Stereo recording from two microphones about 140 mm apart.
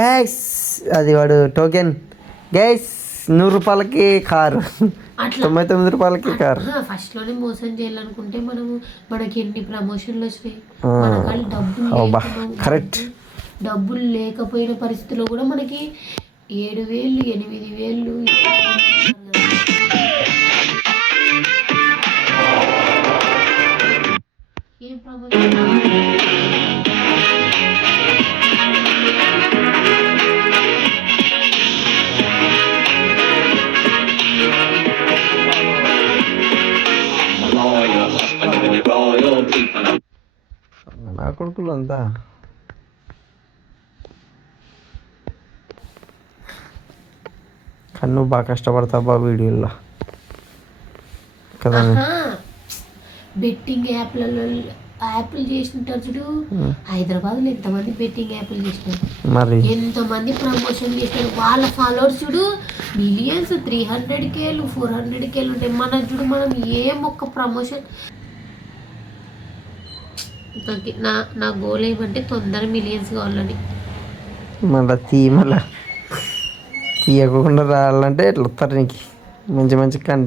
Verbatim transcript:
Guys అది వాడు token guys నూరు రూపాయలకి కారు, తొంభై తొమ్మిది రూపాయలకి కారు. ఫస్ట్ లోనే మోసం చేయాలనుకుంటే మనము మనకి ఎన్ని ప్రమోషన్లు వచ్చినాయి, మనకి డబ్బులు కరెక్ట్ డబ్బులు లేకపోయిన పరిస్థితుల్లో కూడా మనకి ఏడు వేలు ఎనిమిది వేలు ఏం ప్రమోషన్ నా కొడుకులు అంతా కన్ను బాగా కష్టపడతావా వీడియోలో కదా. బెట్టింగ్ యాప్లలో యాప్లు చేసినట్టు చూడు, హైదరాబాద్లో ఎంతమంది బెట్టింగ్ యాప్లు చేసినారు, మరి ఎంతమంది ప్రమోషన్ చేసినారు. వాళ్ళ ఫాలోవర్స్ చూడు millions, three hundred కేలు four hundred కేలు ఉంటాయి. మన చూడు మనం ఏం ఒక్క ప్రమోషన్. నా నా గోల్ ఏమంటే తొందర మిలియన్స్ కావాలని. మళ్ళీ తీ మళ్ళీ తీయకుండా రావాలంటే ఎట్లా వస్తారు నీకు మంచి మంచి కంటెంట్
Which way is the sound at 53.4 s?
20° left (ahead or behind).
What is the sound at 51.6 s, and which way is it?
Speech, 20° left (ahead or behind).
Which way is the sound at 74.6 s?
5° left (ahead or behind).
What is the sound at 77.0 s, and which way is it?
A woman's voice, 5° left (ahead or behind).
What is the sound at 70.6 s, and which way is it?
A woman's voice, 5° left (ahead or behind).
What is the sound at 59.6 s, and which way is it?
A child's voice, 20° left (ahead or behind).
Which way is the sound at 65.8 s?
10° left (ahead or behind).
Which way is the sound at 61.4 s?
20° left (ahead or behind).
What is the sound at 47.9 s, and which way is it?
Speech, 10° left (ahead or behind).